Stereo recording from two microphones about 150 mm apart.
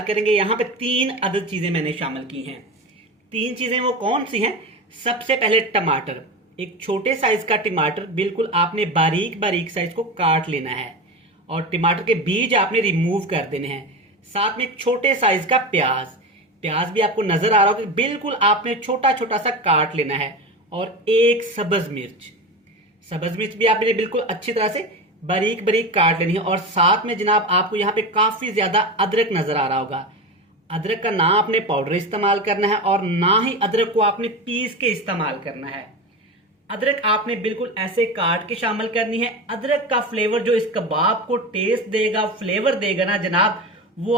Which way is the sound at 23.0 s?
40° right (ahead or behind).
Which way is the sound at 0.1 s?
40° right (ahead or behind).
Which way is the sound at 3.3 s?
45° right (ahead or behind).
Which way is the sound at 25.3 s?
35° right (ahead or behind).